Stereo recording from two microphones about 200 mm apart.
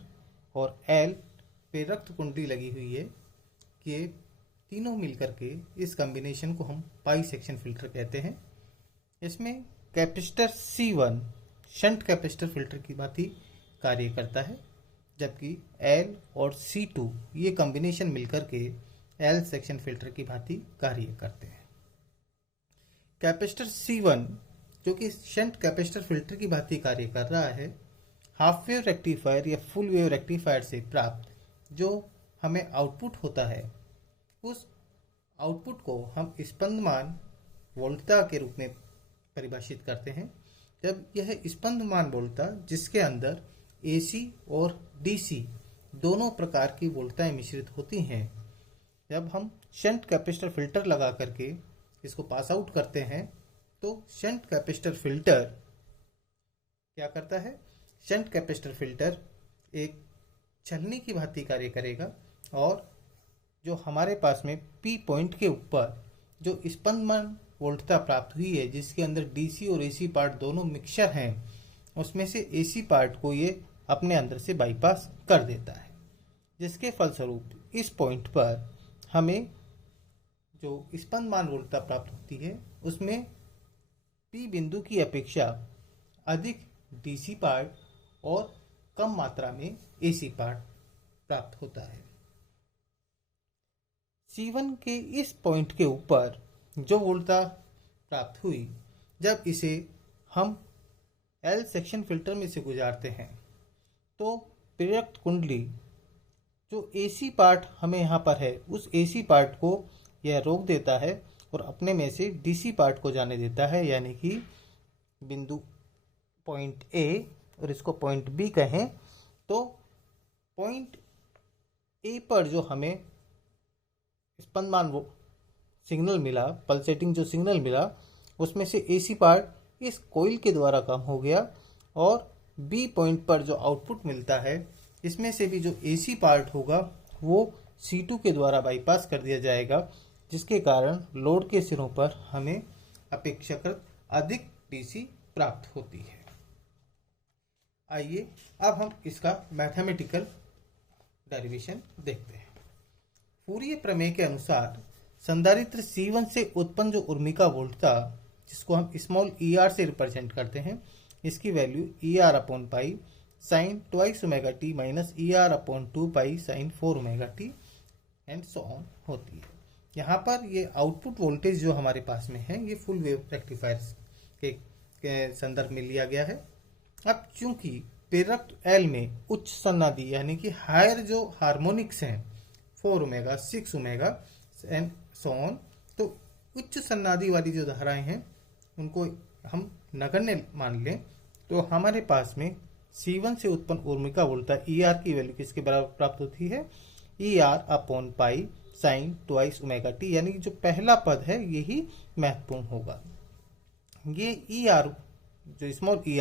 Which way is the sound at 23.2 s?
45° right (ahead or behind).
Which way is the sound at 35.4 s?
45° right (ahead or behind).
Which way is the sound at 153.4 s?
50° right (ahead or behind).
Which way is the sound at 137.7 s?
30° right (ahead or behind).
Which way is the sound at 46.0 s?
50° right (ahead or behind).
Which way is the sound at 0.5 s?
35° right (ahead or behind).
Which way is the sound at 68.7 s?
40° right (ahead or behind).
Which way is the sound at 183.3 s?
50° right (ahead or behind).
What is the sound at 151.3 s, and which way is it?
Speech, 50° right (ahead or behind).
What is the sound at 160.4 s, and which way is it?
Speech, 45° right (ahead or behind).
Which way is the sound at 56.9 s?
50° right (ahead or behind).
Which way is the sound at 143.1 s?
45° right (ahead or behind).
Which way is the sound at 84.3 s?
40° right (ahead or behind).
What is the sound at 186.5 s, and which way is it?
Speech, 50° right (ahead or behind).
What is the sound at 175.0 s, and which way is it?
Speech, 50° right (ahead or behind).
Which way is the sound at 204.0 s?
40° right (ahead or behind).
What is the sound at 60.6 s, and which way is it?
Speech, 50° right (ahead or behind).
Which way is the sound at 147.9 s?
50° right (ahead or behind).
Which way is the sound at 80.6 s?
40° right (ahead or behind).